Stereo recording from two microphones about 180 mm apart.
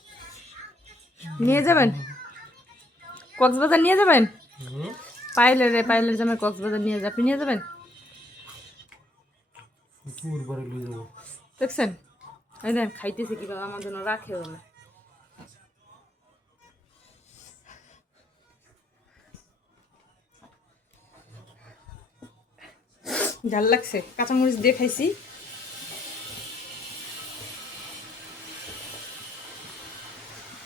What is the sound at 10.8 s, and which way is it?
Speech, 5° left (ahead or behind).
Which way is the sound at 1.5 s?
15° left (ahead or behind).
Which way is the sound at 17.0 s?
40° left (ahead or behind).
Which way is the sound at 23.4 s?
50° left (ahead or behind).